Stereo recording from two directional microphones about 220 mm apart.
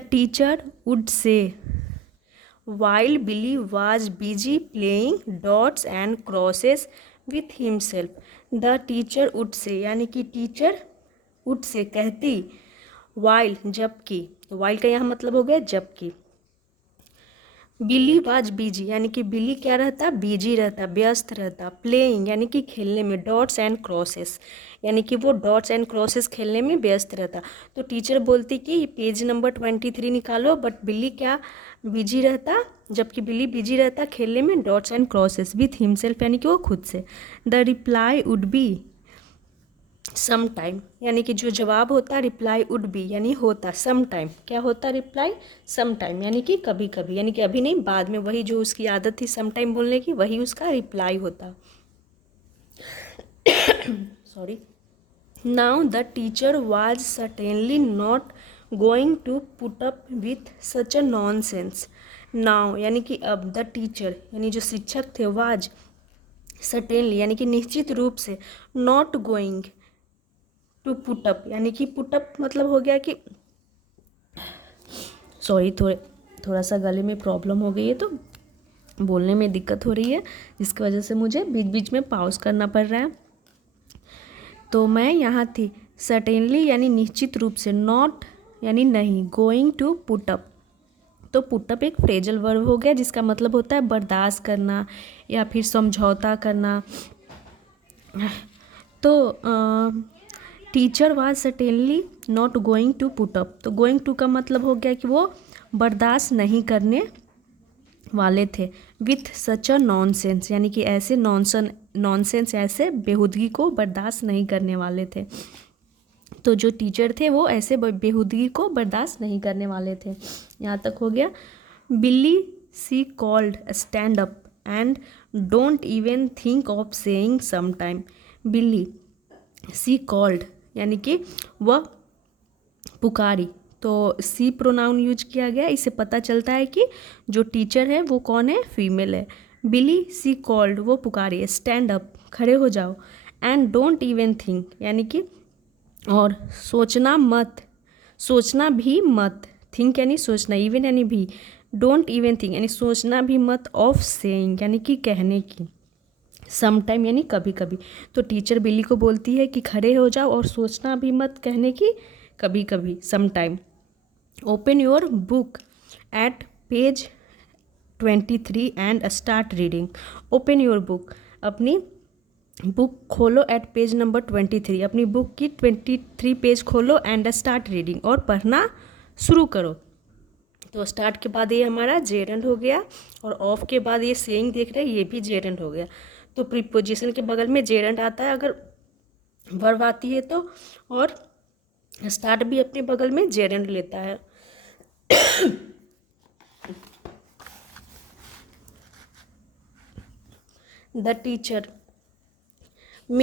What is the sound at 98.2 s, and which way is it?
A woman's voice, 40° right (ahead or behind).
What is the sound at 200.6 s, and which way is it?
A woman's voice, 35° right (ahead or behind).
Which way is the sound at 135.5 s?
35° right (ahead or behind).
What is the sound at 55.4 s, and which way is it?
A woman's voice, 35° right (ahead or behind).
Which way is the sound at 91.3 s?
40° right (ahead or behind).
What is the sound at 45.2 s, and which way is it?
A woman's voice, 20° right (ahead or behind).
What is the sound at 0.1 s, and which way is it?
A woman's voice, 40° right (ahead or behind).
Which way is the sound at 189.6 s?
40° right (ahead or behind).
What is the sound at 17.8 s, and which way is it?
A woman's voice, 40° right (ahead or behind).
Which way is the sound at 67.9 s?
45° right (ahead or behind).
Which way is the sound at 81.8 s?
35° right (ahead or behind).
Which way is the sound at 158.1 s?
35° right (ahead or behind).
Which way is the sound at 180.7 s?
35° right (ahead or behind).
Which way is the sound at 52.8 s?
15° right (ahead or behind).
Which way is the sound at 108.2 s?
40° right (ahead or behind).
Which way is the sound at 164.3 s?
40° right (ahead or behind).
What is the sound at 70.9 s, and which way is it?
A woman's voice, 45° right (ahead or behind).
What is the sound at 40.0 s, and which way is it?
Speech, 40° right (ahead or behind).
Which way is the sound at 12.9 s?
35° right (ahead or behind).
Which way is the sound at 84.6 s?
45° right (ahead or behind).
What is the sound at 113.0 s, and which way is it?
Speech, 40° right (ahead or behind).